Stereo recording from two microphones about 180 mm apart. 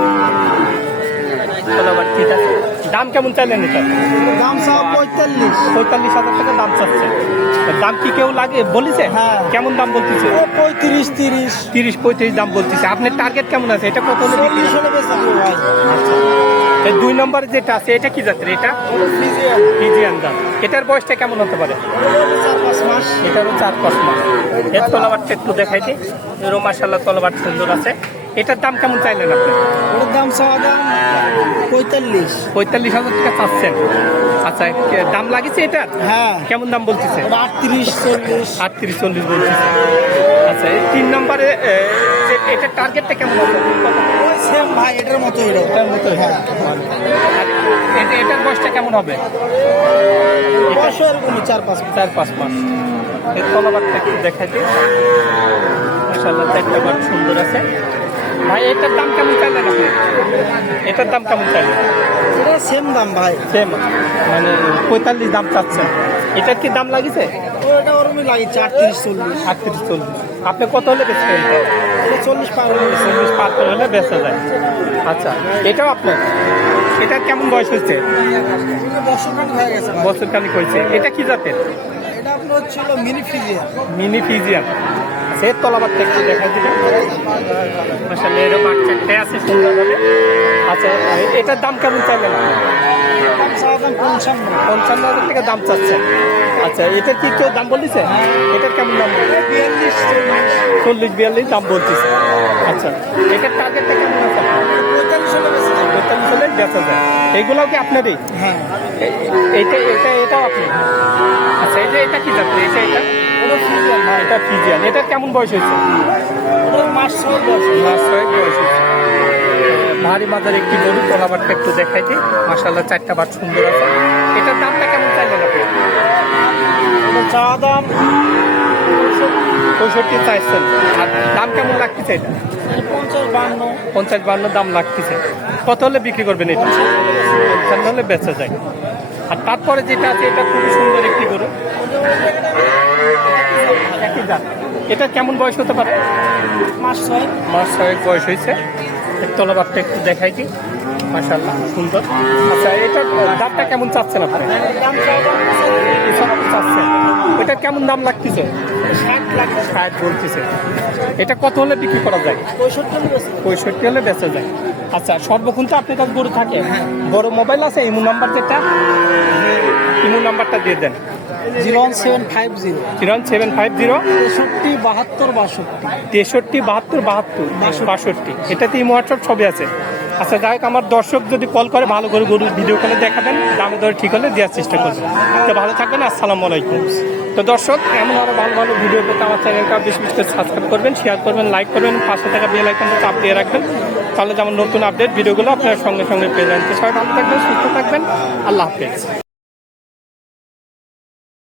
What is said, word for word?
ঠিক আছে, দাম কেমন চাইলেন এটা? দাম সব পঁয়তাল্লিশ পঁয়তাল্লিশ হাজার টাকা দাম চাচ্ছে। দাম কি কেউ লাগে বলেছে? হ্যাঁ। কেমন দাম বলতেছে? পঁয়ত্রিশ তিরিশ তিরিশ পঁয়ত্রিশ দাম বলতেছে। আপনার টার্গেট কেমন আছে? এটা কত হলে বিক্রি হবে? এই দুই নম্বর যেটা আছে এটা কি জাতের? এটা ফ্রিজিয়ান দাম। এটার বয়সটা কেমন হতে পারে? চার পাঁচ মাস। এটারও চার পাঁচ মাস। এর তলাবারটা একটু দেখাইতে, এরও মাশাআল্লাহ তলাবার সুন্দর আছে। এটার দাম কেমন চাইলেন আপনি? ওর দাম পঁয়তাল্লিশ পঁয়তাল্লিশ হাজার টাকা চাচ্ছেন। আচ্ছা, দাম লাগিয়েছে এটা? হ্যাঁ। কেমন দাম বলতেছে? আটত্রিশ চল্লিশ আটত্রিশ চল্লিশ বলতেছে। আচ্ছা, এই তিন নম্বরে এটার টার্গেটটা কেমন হবে? সেম ভাই, এটার মতো এটার মতো। হ্যাঁ। এটার বয়সটা কেমন হবে? চার পাঁচ চার পাঁচ মাস। এর তলাবারটা একটু দেখাইতে, মাশাআল্লাহ চারটা বার সুন্দর আছে। ভাই এটার দাম কেমন চাইলেন আপনি? এটার দাম কেমন চাইলেন? এটা সেম দাম ভাই, সেম মানে পঁয়তাল্লিশ দাম চাচ্ছেন। এটার কি দাম লাগিয়েছে? ওটা ওরকমই লাগিয়েছে আটত্রিশ চল্লিশ আটত্রিশ চল্লিশ। আপনি কত হলে বেচতে? এটা চল্লিশ পার হলে চল্লিশ পার হলে বেচা যায়। আচ্ছা, এটাও আপনার? এটার কেমন বয়স হয়েছে? বছরখানিক হয়ে গেছে। বছরখানিক হয়েছে। এটা কি জাতের? এটা আপনার হচ্ছিল মিনি ফ্রিজিয়ান। Mini Friesian. এর তলাবারটা একটু দেখা দিবেন। মাশাআল্লাহ এরও বাচ্চাটা আছে সুন্দরভাবে। আচ্ছা, এটার দাম কেমন চাইলেন? পঞ্চান্ন পঞ্চান্ন হাজার টাকা দাম চাচ্ছে। আচ্ছা, এটার কি কেউ দাম বলেছে? এটার কেমন দাম? বিয়াল্লিশ চল্লিশ বিয়াল্লিশ দাম বলতেছে। আচ্ছা, এটার টার্গেটটা কেমন আছে? পঁয়তাল্লিশ হলে পঁয়তাল্লিশ হলে বেচা যায়। এইগুলোও কি আপনারই? হ্যাঁ। এইটা এটা এটাও আপনি? আচ্ছা, এই যে এটা কি যাচ্ছে? এটা এটা এটা ফ্রিজিয়ান। এটার কেমন বয়স হয়েছে? মাস ছয় বয়স মাস ছয় বয়স হয়েছে। ভারী মাজার একটি গরু। তলাবারটা একটু দেখাইতে, মাশাআল্লাহ চারটা বার সুন্দর আছে। এটার দামটা কেমন চাইলেন আপনি? চাওয়া দাম পঁয়ষট্টি চাইছেন। আর দাম কেমন লাগতেছে? এটা পঞ্চাশ বান্ন পঞ্চাশ বান্ন দাম লাগতেছে। কত হলে বিক্রি করবেন? এটা পঞ্চান্ন হলে বেচা যায়। আর তারপরে যেটা আছে এটা খুবই সুন্দর একটি গরু। এটা কেমন বয়স হতে পারে? মাস ছয় মাস ছয়েক বয়স হয়েছে। তলাবারটা একটু দেখাই কি, মাশাআল্লাহ সুন্দর। আচ্ছা, এটার দামটা কেমন চাচ্ছেন আপনি? চাচ্ছেন। ওইটার কেমন দাম লাগতেছে? ষাট লাখ ষাট বলতেছে। এটা কত হলে বিক্রি করা যায়? পঁয়ষট্টি পঁয়ষট্টি হলে বেচা যায়। আচ্ছা, সর্বক্ষণ তো আপনার কাছে গরু থাকে। বড় মোবাইল আছে? ইমো নাম্বার যেটা, ইমো নাম্বারটা দিয়ে দেন। Zero one seven five zero zero one seven five zero তেষট্টি বাহাত্তর বাষট্টি তেষট্টি বাহাত্তর বাহাত্তর বাষট্টি। এটাতে ইমো হোয়াটসঅ্যাপ ছবি আছে। আচ্ছা, যাই হোক, আমার দর্শক যদি কল করে ভালো করে গরু ভিডিও কলে দেখাবেন, দামে দরে ঠিক হলে দেওয়ার চেষ্টা করবেন। তো ভালো থাকবেন, আসসালামু আলাইকুম। তো দর্শক, এমন আরও ভালো ভালো ভিডিও পেতে আমার চ্যানেলটা বেশি বেশি করে সাবস্ক্রাইব করবেন, শেয়ার করবেন, লাইক করবেন, পাশে থাকা বেল আইকনটা চাপ দিয়ে রাখবেন। তাহলে যেমন নতুন আপডেট ভিডিওগুলো আপনার সঙ্গে সঙ্গে পেয়ে যান। সবাই ভালো থাকবেন, সুস্থ থাকবেন। আল্লাহ হাফেজ।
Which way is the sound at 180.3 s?
5° right (ahead or behind).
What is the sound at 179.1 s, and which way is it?
Speech, 5° left (ahead or behind).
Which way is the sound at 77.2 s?
Centre (ahead or behind).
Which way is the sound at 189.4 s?
10° left (ahead or behind).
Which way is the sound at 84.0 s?
10° left (ahead or behind).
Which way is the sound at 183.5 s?
10° right (ahead or behind).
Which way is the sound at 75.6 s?
10° left (ahead or behind).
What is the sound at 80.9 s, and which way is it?
Speech, 10° left (ahead or behind).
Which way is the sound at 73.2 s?
Centre (ahead or behind).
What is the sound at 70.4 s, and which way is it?
Speech, 10° left (ahead or behind).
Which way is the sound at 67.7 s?
55° left (ahead or behind).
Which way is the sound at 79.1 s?
65° left (ahead or behind).